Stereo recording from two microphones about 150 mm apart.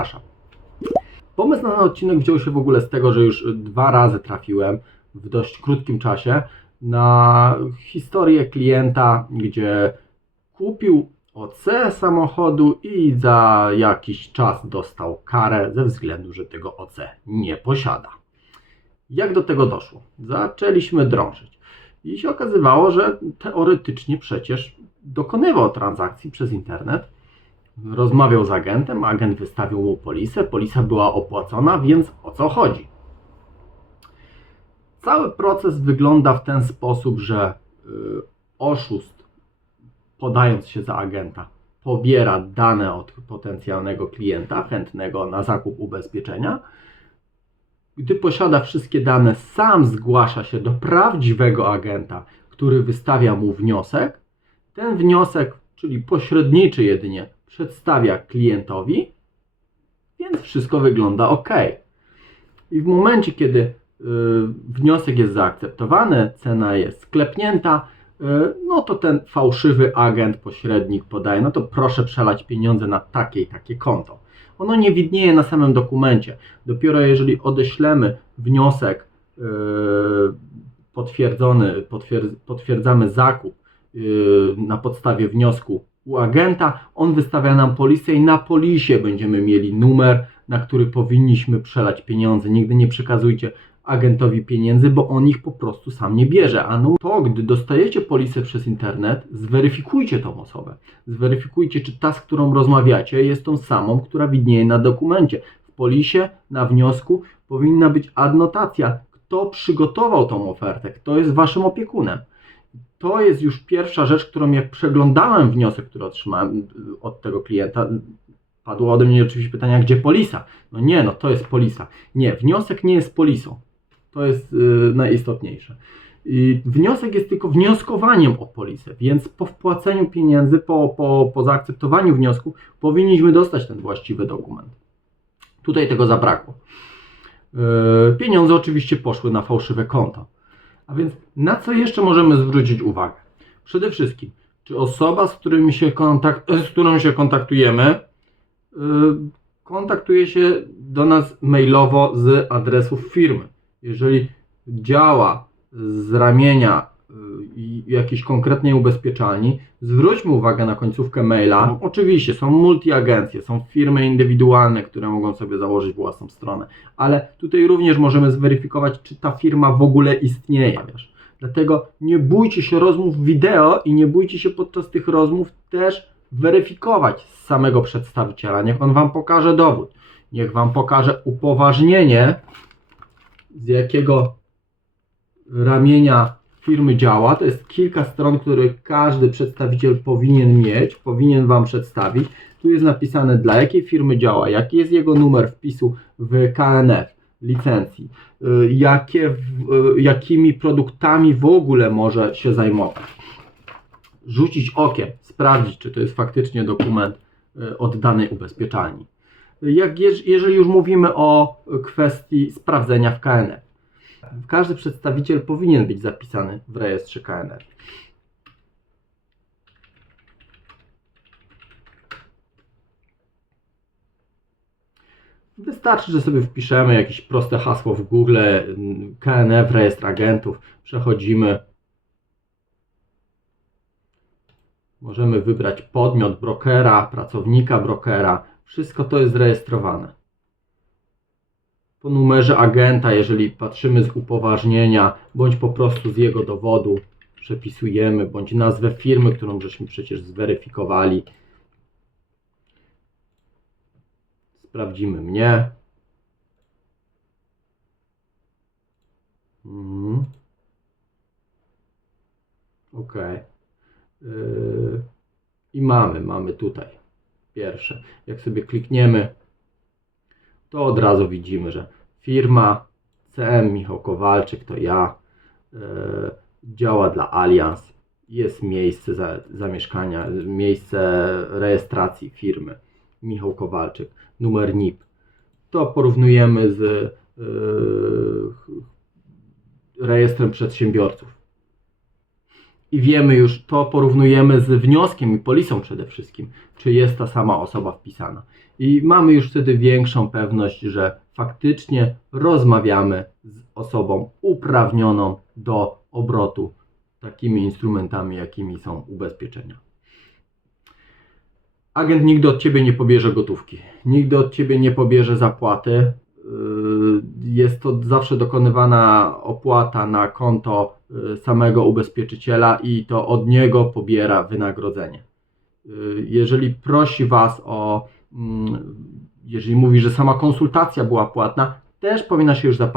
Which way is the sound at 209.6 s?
45° right (ahead or behind).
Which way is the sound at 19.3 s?
20° right (ahead or behind).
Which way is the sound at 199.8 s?
45° right (ahead or behind).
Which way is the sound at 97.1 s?
35° right (ahead or behind).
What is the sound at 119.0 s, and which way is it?
Speech, 35° right (ahead or behind).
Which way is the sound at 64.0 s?
40° right (ahead or behind).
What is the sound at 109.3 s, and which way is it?
Speech, 40° right (ahead or behind).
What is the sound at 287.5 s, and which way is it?
Speech, 30° right (ahead or behind).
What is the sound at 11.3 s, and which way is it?
Speech, 45° right (ahead or behind).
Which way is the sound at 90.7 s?
45° right (ahead or behind).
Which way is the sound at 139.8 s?
20° right (ahead or behind).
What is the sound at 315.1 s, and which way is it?
Speech, 45° right (ahead or behind).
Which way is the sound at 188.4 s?
20° right (ahead or behind).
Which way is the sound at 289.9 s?
45° right (ahead or behind).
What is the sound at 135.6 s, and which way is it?
Speech, 40° right (ahead or behind).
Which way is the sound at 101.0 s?
40° right (ahead or behind).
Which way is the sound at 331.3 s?
40° right (ahead or behind).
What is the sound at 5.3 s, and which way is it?
Speech, 15° right (ahead or behind).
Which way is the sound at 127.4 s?
40° right (ahead or behind).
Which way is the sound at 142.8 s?
20° right (ahead or behind).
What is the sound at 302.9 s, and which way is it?
Speech, 30° right (ahead or behind).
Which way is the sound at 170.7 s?
40° right (ahead or behind).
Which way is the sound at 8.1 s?
15° right (ahead or behind).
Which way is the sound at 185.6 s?
15° right (ahead or behind).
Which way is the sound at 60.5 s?
15° right (ahead or behind).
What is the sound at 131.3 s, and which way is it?
Speech, 15° right (ahead or behind).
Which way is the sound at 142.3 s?
15° right (ahead or behind).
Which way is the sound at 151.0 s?
45° right (ahead or behind).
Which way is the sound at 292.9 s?
25° right (ahead or behind).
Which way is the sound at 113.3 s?
45° right (ahead or behind).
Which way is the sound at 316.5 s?
20° right (ahead or behind).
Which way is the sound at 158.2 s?
40° right (ahead or behind).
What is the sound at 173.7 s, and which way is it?
Speech, 40° right (ahead or behind).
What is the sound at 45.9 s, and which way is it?
Speech, 15° right (ahead or behind).